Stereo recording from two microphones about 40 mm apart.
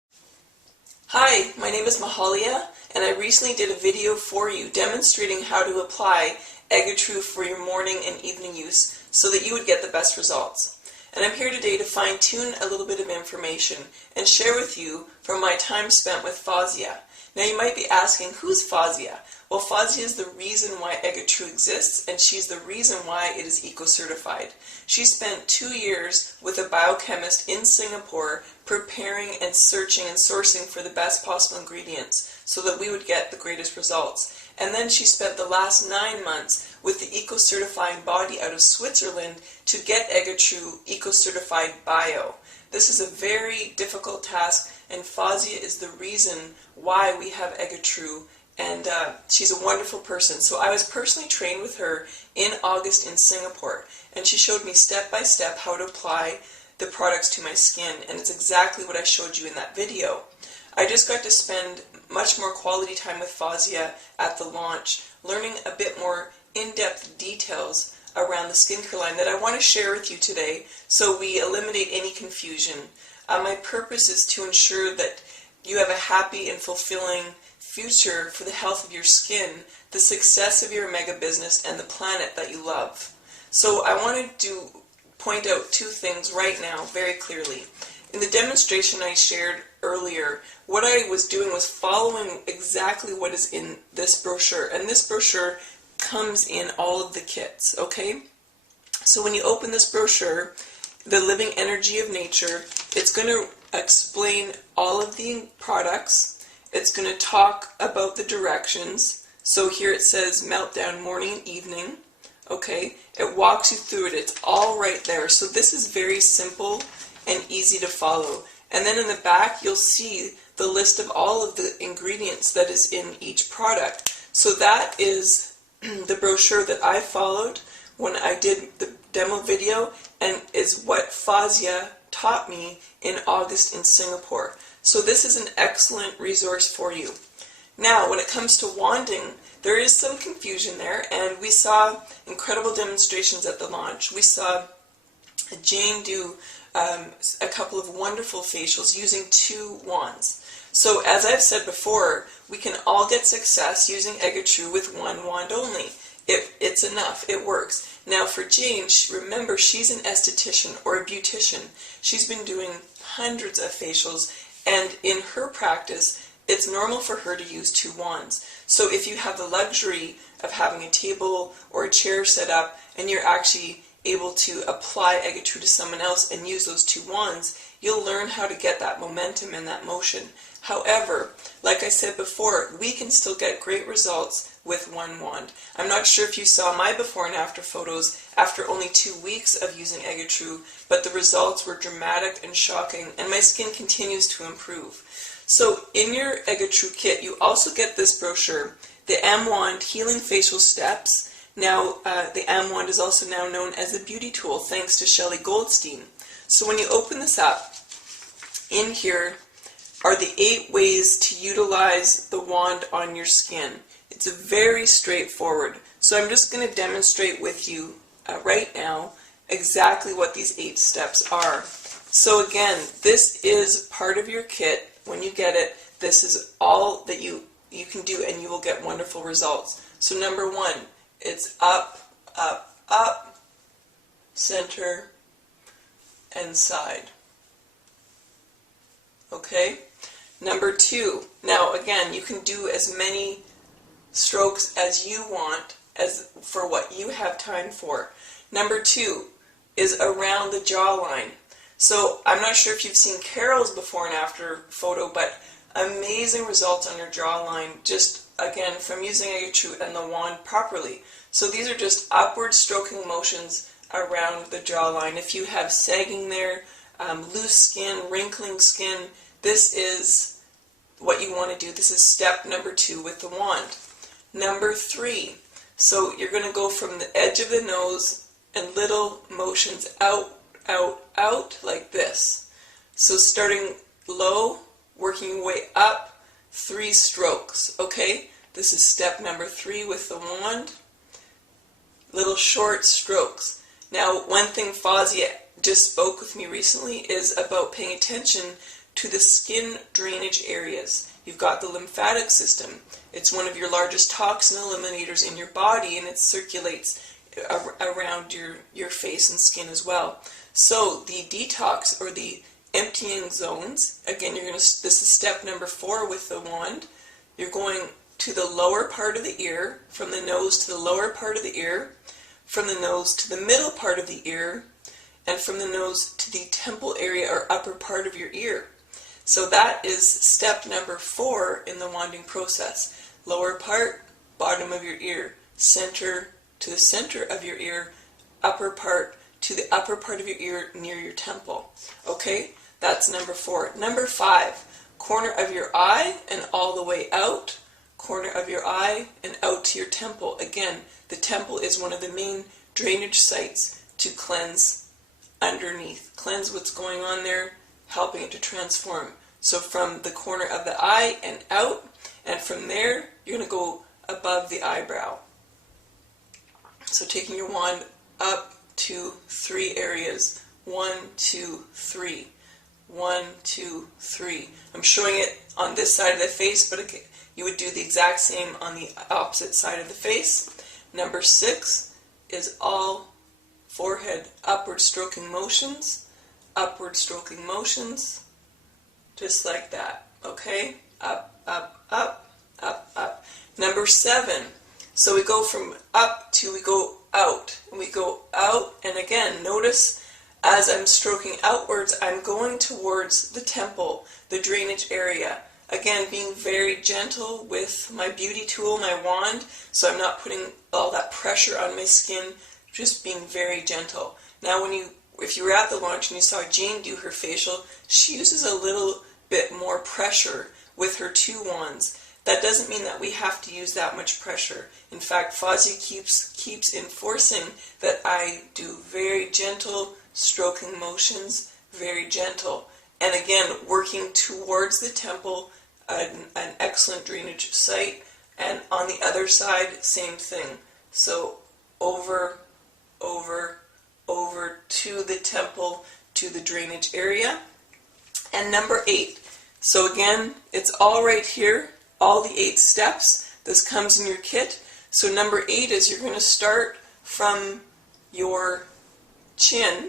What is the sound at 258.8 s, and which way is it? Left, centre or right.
Speech, centre.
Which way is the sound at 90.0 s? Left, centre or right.
Centre.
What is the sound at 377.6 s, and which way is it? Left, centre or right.
Music, centre.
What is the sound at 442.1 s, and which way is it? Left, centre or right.
Speech, right.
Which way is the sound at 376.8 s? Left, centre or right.
Centre.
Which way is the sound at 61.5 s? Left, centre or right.
Centre.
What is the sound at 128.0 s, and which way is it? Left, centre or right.
Speech, centre.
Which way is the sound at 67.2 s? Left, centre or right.
Centre.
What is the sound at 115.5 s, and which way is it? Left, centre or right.
Speech, right.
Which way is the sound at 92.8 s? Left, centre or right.
Right.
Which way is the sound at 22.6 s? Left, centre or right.
Centre.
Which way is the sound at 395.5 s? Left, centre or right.
Centre.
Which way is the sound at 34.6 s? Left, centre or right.
Centre.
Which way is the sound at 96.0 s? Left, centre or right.
Right.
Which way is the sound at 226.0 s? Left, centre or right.
Right.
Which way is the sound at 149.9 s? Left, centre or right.
Centre.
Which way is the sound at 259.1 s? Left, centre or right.
Centre.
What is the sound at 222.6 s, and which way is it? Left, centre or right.
Speech, centre.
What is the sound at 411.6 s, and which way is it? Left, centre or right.
Speech, centre.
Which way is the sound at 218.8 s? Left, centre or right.
Centre.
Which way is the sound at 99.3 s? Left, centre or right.
Right.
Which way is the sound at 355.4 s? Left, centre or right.
Centre.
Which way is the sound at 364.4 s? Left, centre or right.
Right.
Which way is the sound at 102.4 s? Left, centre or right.
Centre.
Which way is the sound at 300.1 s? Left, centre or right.
Centre.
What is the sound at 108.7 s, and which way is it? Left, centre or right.
Speech, centre.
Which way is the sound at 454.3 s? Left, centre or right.
Right.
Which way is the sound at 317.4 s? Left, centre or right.
Centre.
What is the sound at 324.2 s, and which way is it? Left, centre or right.
Speech, centre.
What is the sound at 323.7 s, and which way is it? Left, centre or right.
Speech, right.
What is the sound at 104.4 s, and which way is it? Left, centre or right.
Speech, right.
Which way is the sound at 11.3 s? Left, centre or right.
Centre.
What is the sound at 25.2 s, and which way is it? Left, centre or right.
Speech, centre.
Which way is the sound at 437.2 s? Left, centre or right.
Centre.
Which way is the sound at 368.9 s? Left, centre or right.
Centre.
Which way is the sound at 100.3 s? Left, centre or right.
Centre.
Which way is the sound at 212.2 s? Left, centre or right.
Right.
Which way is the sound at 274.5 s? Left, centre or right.
Centre.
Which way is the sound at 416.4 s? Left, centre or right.
Centre.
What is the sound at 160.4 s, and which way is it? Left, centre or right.
Speech, right.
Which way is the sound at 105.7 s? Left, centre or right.
Centre.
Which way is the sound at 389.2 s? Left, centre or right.
Centre.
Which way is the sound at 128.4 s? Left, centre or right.
Right.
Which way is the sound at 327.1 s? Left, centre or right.
Centre.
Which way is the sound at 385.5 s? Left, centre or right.
Centre.